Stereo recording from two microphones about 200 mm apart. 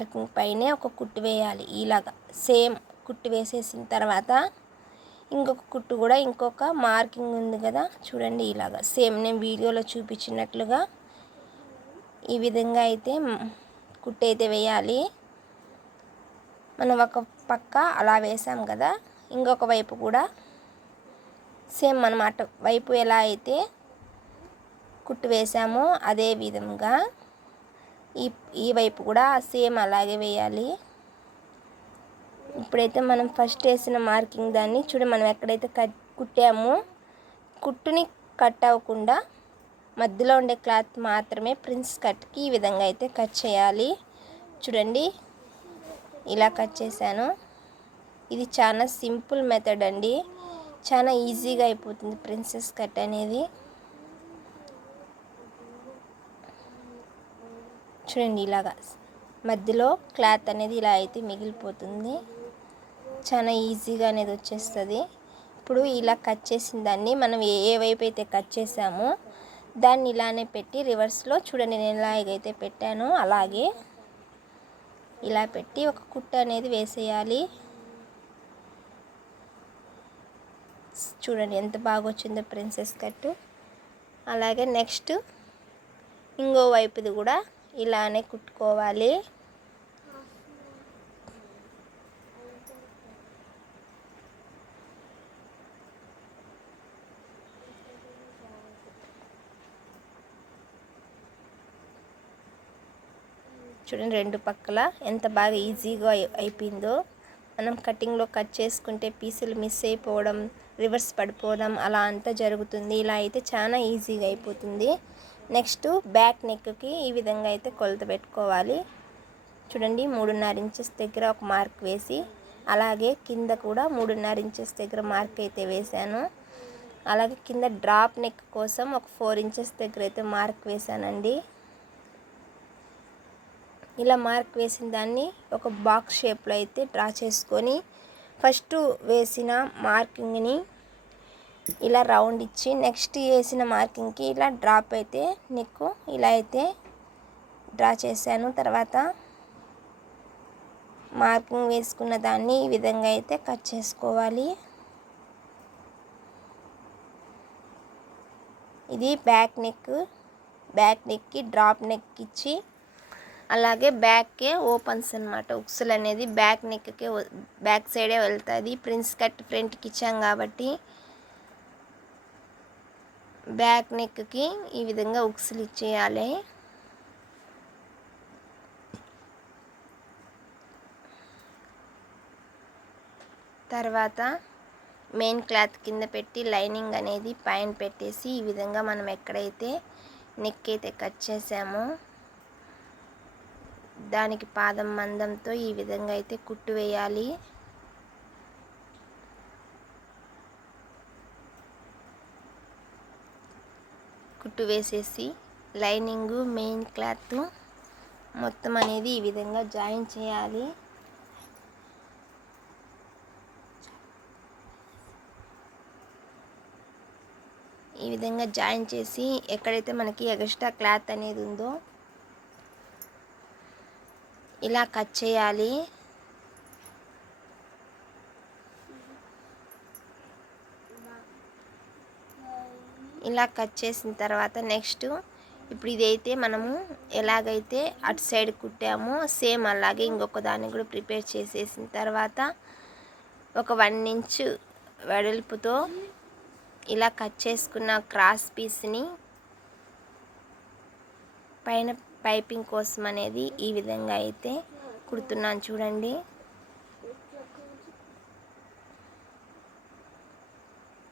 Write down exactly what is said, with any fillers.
పైనే ఒక కుట్టు వేయాలి. ఇలాగా సేమ్ కుట్టు వేసేసిన తర్వాత ఇంకొక కుట్టు కూడా ఇంకొక మార్కింగ్ ఉంది కదా చూడండి, ఇలాగా సేమ్ నేను వీడియోలో చూపించినట్లుగా ఈ విధంగా అయితే కుట్టు అయితే వేయాలి. మనం ఒక పక్క అలా వేసాం కదా, ఇంకొక వైపు కూడా సేమ్ మనం అటు వైపు ఎలా అయితే కుట్టు వేసామో అదే విధంగా ఈ ఈ వైపు కూడా సేమ్ అలాగే వేయాలి. ఇప్పుడైతే మనం ఫస్ట్ వేసిన మార్కింగ్ దాన్ని చూడ మనం ఎక్కడైతే కట్ కుట్టామో కుట్టుని కట్ అవ్వకుండా మధ్యలో ఉండే క్లాత్ మాత్రమే ప్రిన్స్ కట్కి ఈ విధంగా అయితే కట్ చేయాలి. చూడండి ఇలా కట్ చేశాను. ఇది చాలా సింపుల్ మెథడ్ అండి, చాలా ఈజీగా అయిపోతుంది ప్రిన్సెస్ కట్ అనేది. చూడండి ఇలాగా మధ్యలో క్లాత్ అనేది ఇలా అయితే మిగిలిపోతుంది, చాలా ఈజీగా అనేది వచ్చేస్తుంది. ఇప్పుడు ఇలా కట్ చేసిన దాన్ని మనం ఏ ఏ వైపు అయితే కట్ చేసామో దాన్ని ఇలానే పెట్టి రివర్స్లో చూడండి నేను ఎలాగైతే పెట్టానో అలాగే ఇలా పెట్టి ఒక కుట్టు అనేది వేసేయాలి. చూడండి ఎంత బాగా వచ్చిందో ప్రిన్సెస్ కట్. అలాగే నెక్స్ట్ ఇంకో వైపుది కూడా ఇలానే కుట్టుకోవాలి. చూడండి రెండు పక్కల ఎంత బాగా ఈజీగా అయిపోయిందో. మనం కటింగ్లో కట్ చేసుకుంటే పీసులు మిస్ అయిపోవడం, రివర్స్ పడిపోవడం అలా అంతా జరుగుతుంది. ఇలా అయితే చాలా ఈజీగా అయిపోతుంది. నెక్స్ట్ బ్యాక్ నెక్కి ఈ విధంగా అయితే కొలత పెట్టుకోవాలి. చూడండి మూడున్నర ఇంచెస్ దగ్గర ఒక మార్క్ వేసి అలాగే కింద కూడా మూడున్నర ఇంచెస్ దగ్గర మార్క్ అయితే వేశాను. అలాగే కింద డ్రాప్ నెక్ కోసం ఒక ఫోర్ ఇంచెస్ దగ్గర అయితే మార్క్ వేశానండి. ఇలా మార్క్ వేసిన దాన్ని ఒక బాక్స్ షేప్లో అయితే డ్రా చేసుకొని ఫస్ట్ వేసిన మార్కింగ్ని ఇలా రౌండ్ ఇచ్చి నెక్స్ట్ వేసిన మార్కింగ్కి ఇలా డ్రాప్ అయితే నెక్ ఇలా అయితే డ్రా చేశాను. తర్వాత మార్కింగ్ వేసుకున్న దాన్ని ఈ విధంగా అయితే కట్ చేసుకోవాలి. ఇది బ్యాక్ నెక్, బ్యాక్ నెక్కి డ్రాప్ నెక్ ఇచ్చి అలాగే బ్యాక్కే ఓపెన్స్ అన్నమాట. ఉక్సులు అనేది బ్యాక్ నెక్కే బ్యాక్ సైడే వెళ్తుంది. ప్రిన్స్ కట్ ఫ్రంట్కి ఇచ్చాం కాబట్టి బ్యాక్ నెక్కి ఈ విధంగా ఉక్సులు ఇచ్చేయాలి. తర్వాత మెయిన్ క్లాత్ కింద పెట్టి లైనింగ్ అనేది పైన పెట్టేసి ఈ విధంగా మనం ఎక్కడైతే నెక్ అయితే కట్ చేసామో దానికి పాదం మందంతో ఈ విధంగా అయితే కుట్టు వేయాలి. కుట్టు వేసేసి లైనింగు మెయిన్ క్లాత్ మొత్తం అనేది ఈ విధంగా జాయిన్ చేయాలి. ఈ విధంగా జాయిన్ చేసి ఎక్కడైతే మనకి ఎక్స్ట్రా క్లాత్ అనేది ఉందో ఇలా కట్ చేయాలి. ఇలా కట్ చేసిన తర్వాత నెక్స్ట్ ఇప్పుడు ఇదైతే మనము ఎలాగైతే అటు సైడ్ కుట్టామో సేమ్ అలాగే ఇంకొక దాన్ని కూడా ప్రిపేర్ చేసేసిన తర్వాత ఒక వన్ ఇంచ్ వెడల్పుతో ఇలా కట్ చేసుకున్న క్రాస్ పీస్ని పైన పైపింగ్ కోసం అనేది ఈ విధంగా అయితే కుడుతున్నాను. చూడండి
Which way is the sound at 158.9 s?
5° right (ahead or behind).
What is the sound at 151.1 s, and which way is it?
Speech, centre (ahead or behind).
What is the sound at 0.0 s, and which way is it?
A woman's voice, 5° right (ahead or behind).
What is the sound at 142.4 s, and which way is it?
Speech, 5° left (ahead or behind).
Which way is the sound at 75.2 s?
Centre (ahead or behind).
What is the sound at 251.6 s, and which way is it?
A woman's voice, 5° left (ahead or behind).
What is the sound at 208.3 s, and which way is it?
Speech, 15° right (ahead or behind).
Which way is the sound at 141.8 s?
10° right (ahead or behind).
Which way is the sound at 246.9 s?
5° left (ahead or behind).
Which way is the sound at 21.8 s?
Centre (ahead or behind).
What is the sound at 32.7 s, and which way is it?
A woman's voice, 5° right (ahead or behind).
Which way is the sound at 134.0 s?
10° right (ahead or behind).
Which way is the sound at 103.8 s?
5° right (ahead or behind).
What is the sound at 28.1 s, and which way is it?
A woman's voice, 5° right (ahead or behind).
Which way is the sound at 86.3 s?
Centre (ahead or behind).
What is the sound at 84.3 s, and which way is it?
A woman's voice, 5° right (ahead or behind).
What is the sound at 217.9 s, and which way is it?
Speech, centre (ahead or behind).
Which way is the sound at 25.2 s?
Centre (ahead or behind).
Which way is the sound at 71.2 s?
5° left (ahead or behind).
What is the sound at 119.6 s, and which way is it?
A woman's voice, 10° right (ahead or behind).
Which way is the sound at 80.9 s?
Centre (ahead or behind).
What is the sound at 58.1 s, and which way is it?
A child's voice, centre (ahead or behind).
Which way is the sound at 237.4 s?
Centre (ahead or behind).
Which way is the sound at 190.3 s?
Centre (ahead or behind).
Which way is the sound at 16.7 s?
Centre (ahead or behind).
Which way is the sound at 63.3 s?
Centre (ahead or behind).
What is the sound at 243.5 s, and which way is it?
A woman's voice, 5° left (ahead or behind).